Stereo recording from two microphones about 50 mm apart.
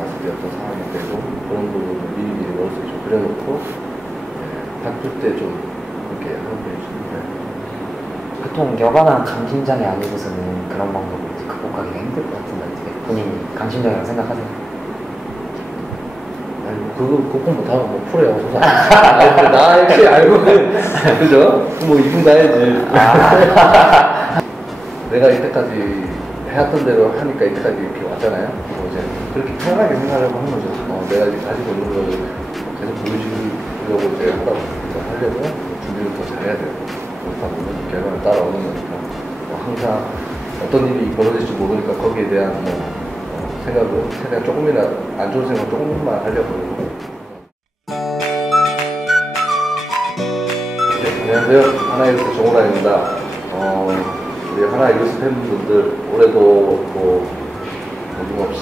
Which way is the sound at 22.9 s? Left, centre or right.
Centre.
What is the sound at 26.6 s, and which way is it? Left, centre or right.
Speech, centre.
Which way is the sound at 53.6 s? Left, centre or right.
Centre.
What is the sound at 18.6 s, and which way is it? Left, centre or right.
A man's voice, centre.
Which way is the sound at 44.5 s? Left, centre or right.
Centre.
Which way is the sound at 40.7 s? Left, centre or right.
Centre.